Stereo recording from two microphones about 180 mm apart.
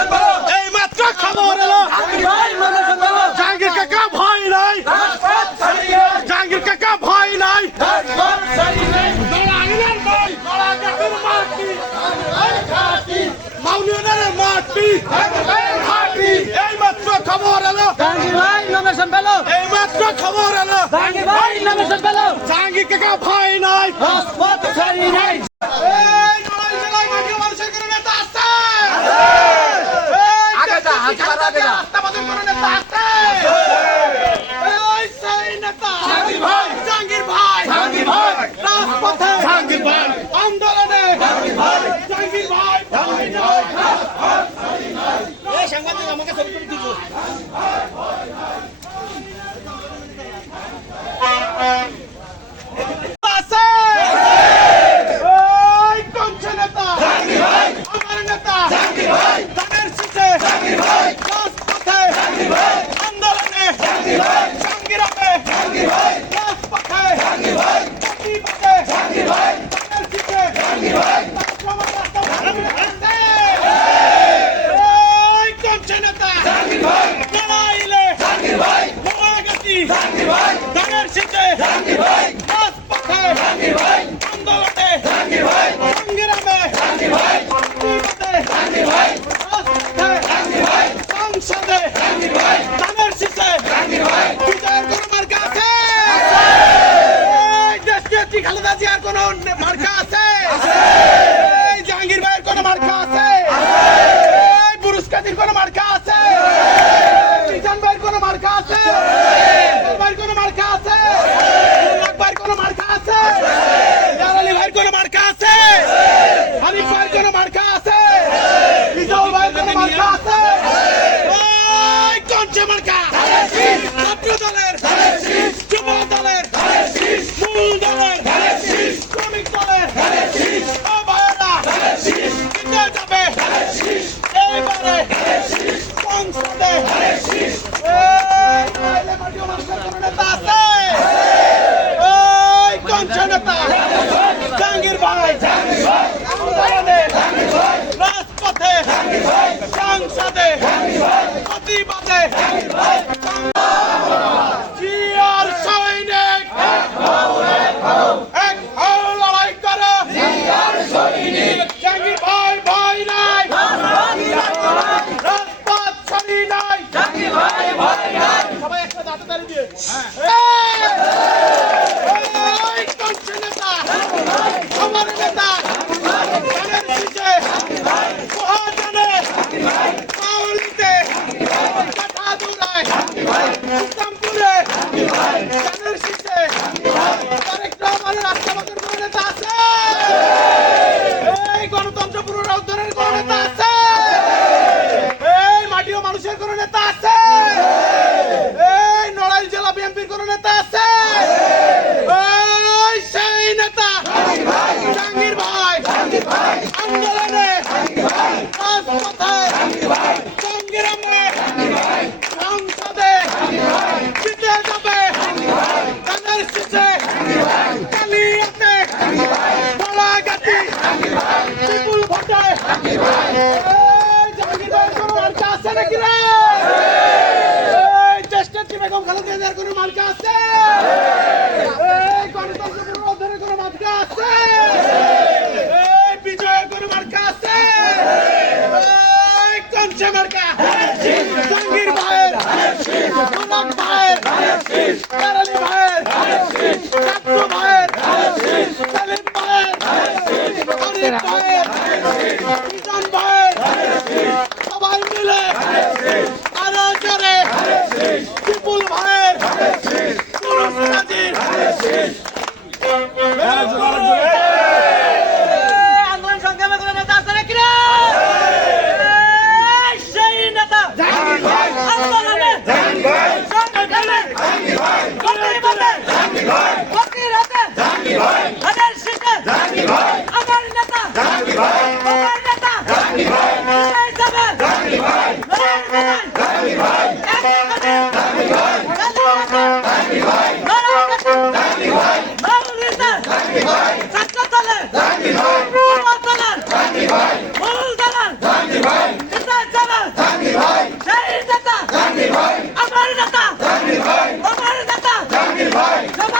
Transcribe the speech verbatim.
এই মাত্র খবর এলো জাহাঙ্গীর কাকা ভয় নাই, জাহাঙ্গীর কাকা ভয় নাই। এই মাত্র খবর এলো এই মাত্র খবর এলো জাহাঙ্গীর কাকা ভয় নাই। আন্দোলনে জাহাঙ্গীর ভাই সাংবাদিক আমাকে ছবি ছবি দিল। খালেদা জিয়ার কোন মার্কা আছে? জাহাঙ্গীর ভাইয়ের কোন মার্কা আছে? পুরস্কারের কোন মার্কা আছে? মিজান ভাইয়ের কোন মার্কা আছে? ভাইয়ের কোন মার্কা আছে? ভাইয়ের কোন মার্কা আছে? আলী ভাইয়ের কোন মার্কা আছে? হানিফ ভাইয়ের কোন মার্কা আছে? ইজাউল ভাইয়ের কোন মার্কা আছে? কোন যে মার্কা? ছাত্র দলের, যুব দলের, মূল দলের, শ্রমিক দলের ভাইয়েরা জিতে যাবে এইবারে সংসদে। নেতা আছে ওই কঞ্চ নেতা জাহাঙ্গীর ভাই রাজপথে সংসদে প্রতিবাদে জিয়ার সৈনিক এক হও লড়াই করো জাহাঙ্গীর ভাই ভয় নাই রাজপথ ছাড়ি নাই সবাই একসাথে হাতে তালি দিয়ে সবাই মিলে আরো জোরে বিপুল ভাইয়ের আন্দোলন সংগ্রামে কোনো নেতা আছে নাকি রে? সেই নেতা আন্দোলনে সংগ্রামে ফকির হাতে হাতের শীতে আমার নেতা আমার নেতা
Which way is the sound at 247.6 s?
5° right (ahead or behind).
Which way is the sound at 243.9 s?
5° left (ahead or behind).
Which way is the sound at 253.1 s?
15° left (ahead or behind).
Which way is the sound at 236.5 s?
55° right (ahead or behind).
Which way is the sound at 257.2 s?
Centre (ahead or behind).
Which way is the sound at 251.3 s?
25° left (ahead or behind).